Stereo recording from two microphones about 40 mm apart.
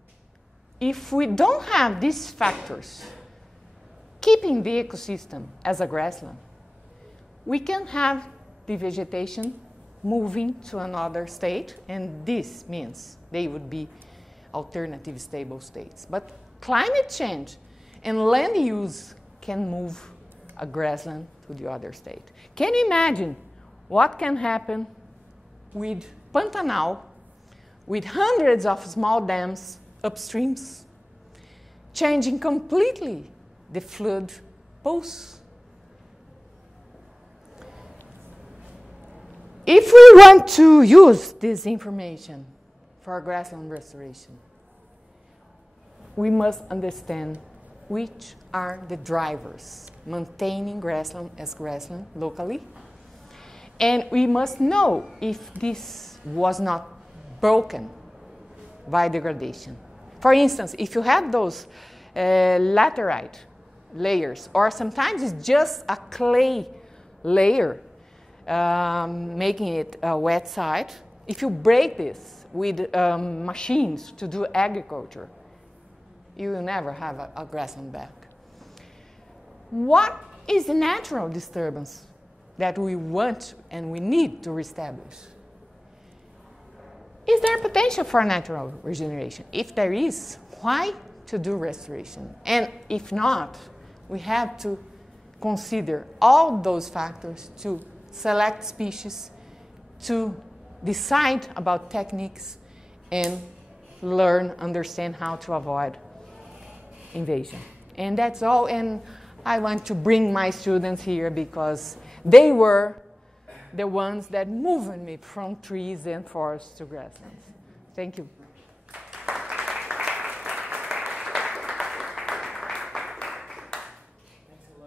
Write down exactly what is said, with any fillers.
If we don't have these factors keeping the ecosystem as a grassland, we can have the vegetation moving to another state, and this means they would be alternative stable states. But climate change and land use can move a grassland to the other state. Can you imagine what can happen with Pantanal, with hundreds of small dams upstreams, changing completely the flood pulse? If we want to use this information for grassland restoration, we must understand which are the drivers maintaining grassland as grassland locally. And we must know if this was not broken by degradation. For instance, if you have those uh, laterite layers, or sometimes it's just a clay layer um, making it a wet site, if you break this with um, machines to do agriculture, you will never have a, a grassland back. What is the natural disturbance that we want and we need to reestablish? Is there potential for natural regeneration? If there is, why to do restoration? And if not, we have to consider all those factors to select species, to decide about techniques, and learn, understand how to avoid invasion. And that's all. And I want to bring my students here because they were the ones that moved me from trees and forests to grasslands. Thank you.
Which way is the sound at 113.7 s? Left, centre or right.
Centre.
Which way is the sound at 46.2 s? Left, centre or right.
Centre.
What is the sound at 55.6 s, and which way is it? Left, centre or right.
A woman's voice, centre.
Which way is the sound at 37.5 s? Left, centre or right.
Centre.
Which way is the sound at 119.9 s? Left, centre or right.
Right.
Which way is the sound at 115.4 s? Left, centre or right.
Centre.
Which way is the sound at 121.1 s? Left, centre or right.
Centre.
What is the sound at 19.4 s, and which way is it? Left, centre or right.
A woman's voice, centre.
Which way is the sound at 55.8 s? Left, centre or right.
Centre.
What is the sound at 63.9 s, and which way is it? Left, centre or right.
A woman's voice, centre.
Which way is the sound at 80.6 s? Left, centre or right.
Centre.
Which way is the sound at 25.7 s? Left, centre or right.
Centre.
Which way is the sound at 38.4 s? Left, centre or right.
Centre.